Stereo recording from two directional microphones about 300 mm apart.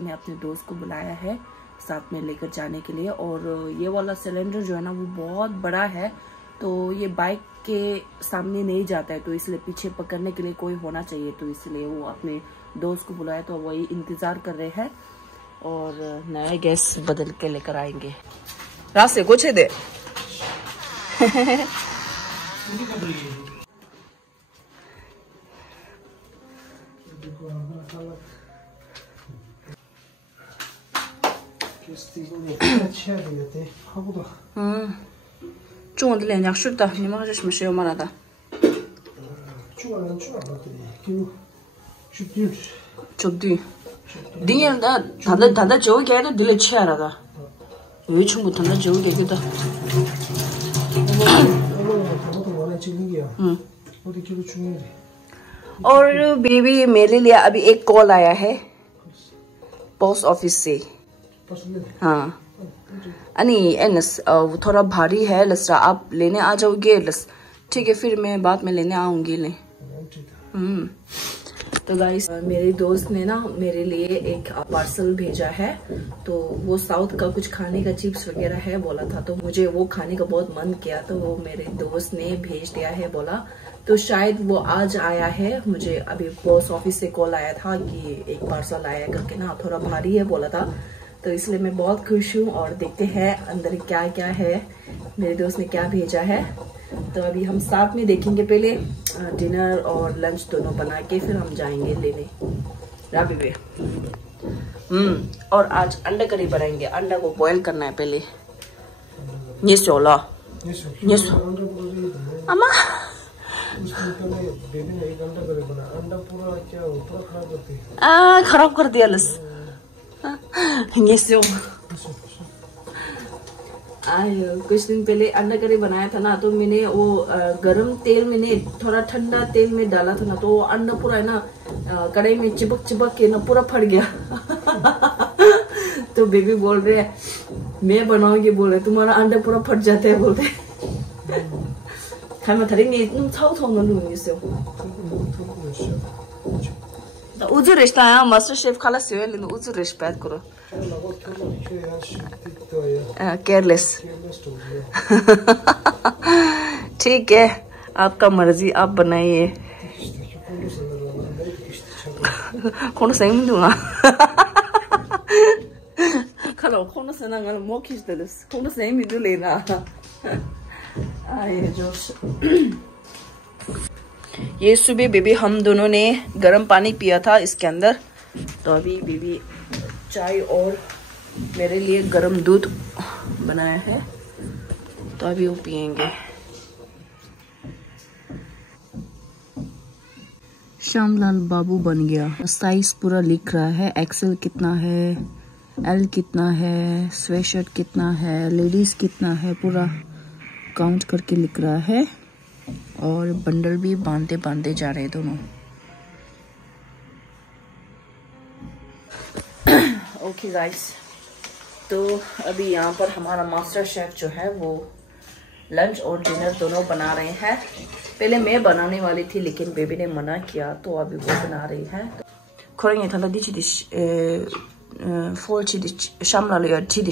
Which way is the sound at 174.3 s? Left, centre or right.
Centre.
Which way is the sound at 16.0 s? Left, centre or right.
Left.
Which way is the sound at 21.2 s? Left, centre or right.
Centre.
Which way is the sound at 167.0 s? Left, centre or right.
Centre.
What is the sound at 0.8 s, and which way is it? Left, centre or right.
Speech, centre.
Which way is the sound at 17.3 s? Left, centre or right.
Centre.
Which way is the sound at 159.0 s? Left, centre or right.
Centre.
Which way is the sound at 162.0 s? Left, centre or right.
Centre.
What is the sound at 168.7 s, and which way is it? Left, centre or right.
A woman's voice, centre.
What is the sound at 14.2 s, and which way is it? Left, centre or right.
Speech, centre.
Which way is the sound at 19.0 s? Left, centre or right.
Centre.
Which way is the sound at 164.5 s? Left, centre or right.
Centre.